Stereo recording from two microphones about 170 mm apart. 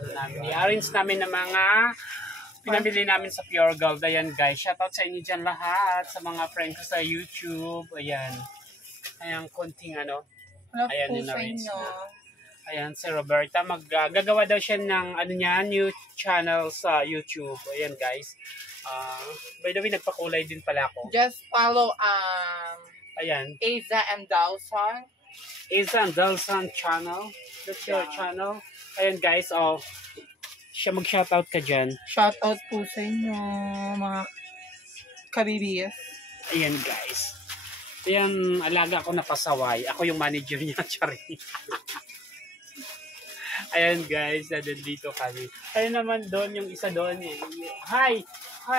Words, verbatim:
I-arrange namin ng mga pinamili namin sa Pure Gold. Ayan guys, shoutout sa inyo dyan lahat, sa mga friends ko sa YouTube. Ayan. Ayan, konting ano. Ayan, in-arrange na. Ayan, si Roberta, mag, uh, gagawa daw siya ng ano niya, new channel sa YouTube. Ayan guys. Uh, by the way, nagpakulay din pala ako. Just follow um, Ayan. Aza and Dalson. Aza and Dalson channel. That's your yeah. channel. Ayan guys, oh. Siya mag-shoutout ka dyan. Shoutout po sa inyo, mga kabibiyas. Ayan guys. Ayan, alaga ako na pasaway. Ako yung manager niya, Charing. Ayan guys, nandito kami. Ayan naman doon, yung isa doon. Eh. Hi!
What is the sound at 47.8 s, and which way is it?
Speech, centre (ahead or behind).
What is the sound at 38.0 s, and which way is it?
Speech, 35° left (ahead or behind).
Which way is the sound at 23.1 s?
10° left (ahead or behind).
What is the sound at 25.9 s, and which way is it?
Speech, 15° left (ahead or behind).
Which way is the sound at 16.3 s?
10° left (ahead or behind).